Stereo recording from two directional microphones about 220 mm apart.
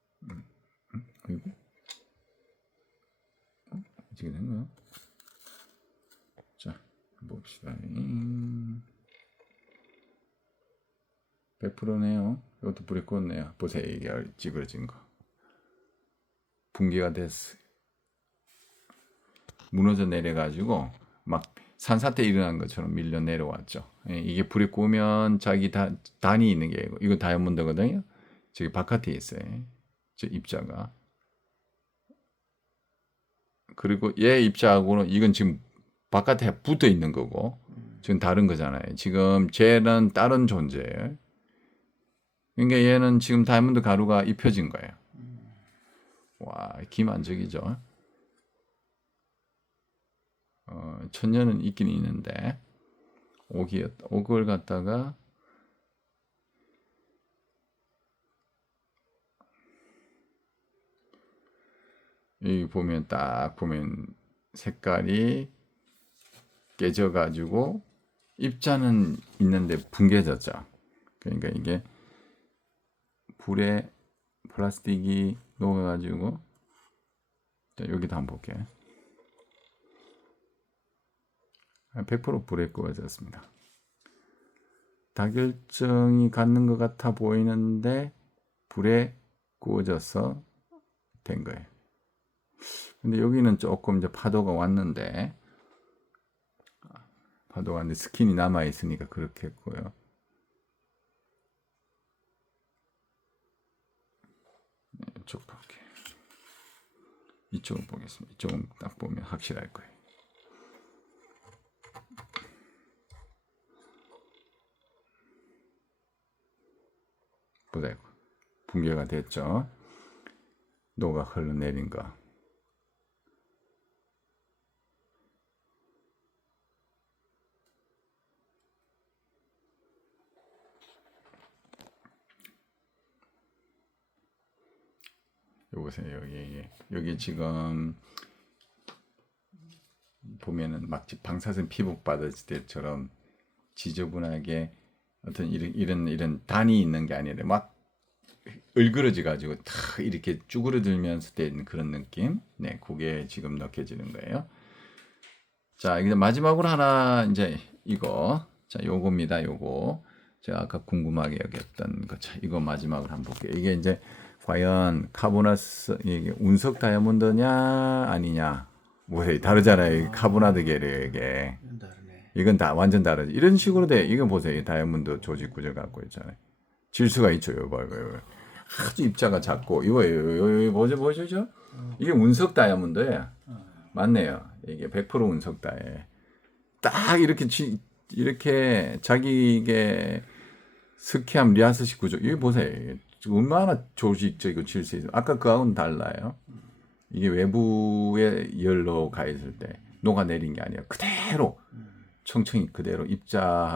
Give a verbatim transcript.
음, 음, 그리고 어? 어떻게 된 거야? 자, 봅시다. 백 퍼센트네요. 이것도 불에 꽂네요. 보세요. 이게 찌그러진 거. 붕괴가 됐어요. 무너져 내려가지고 막 산사태 일어난 것처럼 밀려 내려왔죠. 이게 불에 꽂으면 자기 다, 단이 있는 게 이거 다이아몬드거든요. 저기 바깥에 있어요. 저 입자가. 그리고 얘 입자하고는 이건 지금 바깥에 붙어 있는 거고 지금 다른 거잖아요. 지금 쟤는 다른 존재예요. 그러니까 얘는 지금 다이아몬드 가루가 입혀진 거예요. 와, 기만적이죠. 어, 천년은 있긴 있는데 옥이었다. 옥을 갖다가 여기 보면 딱 보면 색깔이 깨져가지고 입자는 있는데 붕괴졌죠. 그러니까 이게 불에 플라스틱이 녹아가지고 자, 여기도 한번 볼게요. 백 퍼센트 불에 구워졌습니다. 다결정이 갖는 것 같아 보이는데 불에 구워져서 된 거예요. 근데 여기는 조금 이제 파도가 왔는데 파도가 왔는데 스킨이 남아 있으니까 그렇게 했고요. 네, 이쪽 볼게. 이쪽은 보겠습니다. 이쪽은 딱 보면 확실할 거예요. 보세요. 붕괴가 됐죠. 녹아 흘러내린 거. 보세요. 여기 여기 지금 보면은 막 방사선 피복 받았을 때처럼 지저분하게 어떤 이런 이런 이런 단이 있는 게 아니라 막 을그러져 가지고 탁 이렇게 쭈그러들면서 되는 그런 느낌. 네, 그게 지금 느껴지는 거예요. 자, 이제 마지막으로 하나 이제 이거 자 요겁니다. 요거 제가 아까 궁금하게 여겼던 거. 자, 이거 마지막으로 한번 볼게요. 이게 이제 과연 카보나스 이게 운석 다이아몬드냐 아니냐 뭐 다르잖아요. 아, 카보나드 계래요 이게. 다르네. 이건 다 완전 다르지. 이런 식으로 돼. 이건 보세요. 다이아몬드 조직 구조 갖고 있잖아요. 질 수가 있죠. 이거 이거 아주 입자가 작고 이거예요. 이거 뭐죠 보시죠? 이게 운석 다이아몬드예요. 맞네요. 이게 백 퍼센트 운석 다에 딱 이렇게 지, 이렇게 자기 이게 스키암 리아스식 구조. 이거 보세요. 얼마나 조직적이고 질서 있어요. 아까 그하고는 달라요. 이게 외부의 열로 가 있을 때 녹아내린 게 아니라 그대로 청청이 그대로 입자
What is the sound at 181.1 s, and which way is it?
Speech, 5° left (ahead or behind).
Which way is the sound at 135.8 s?
Centre (ahead or behind).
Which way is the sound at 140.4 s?
5° left (ahead or behind).